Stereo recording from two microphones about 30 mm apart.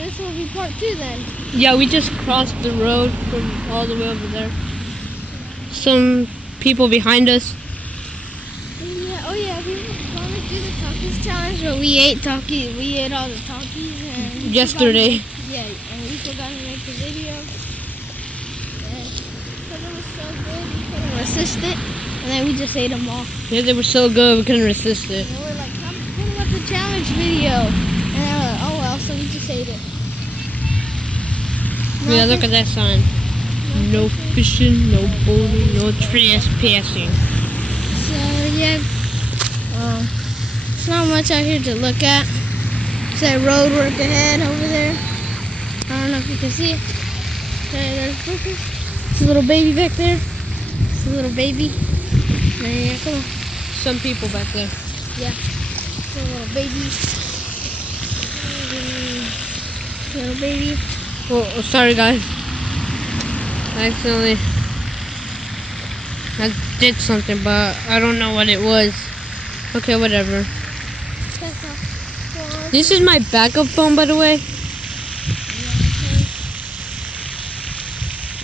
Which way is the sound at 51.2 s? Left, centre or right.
Right.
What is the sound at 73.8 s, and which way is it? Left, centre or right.
Speech, right.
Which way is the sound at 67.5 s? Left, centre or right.
Centre.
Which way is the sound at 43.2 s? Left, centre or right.
Centre.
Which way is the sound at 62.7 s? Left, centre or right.
Centre.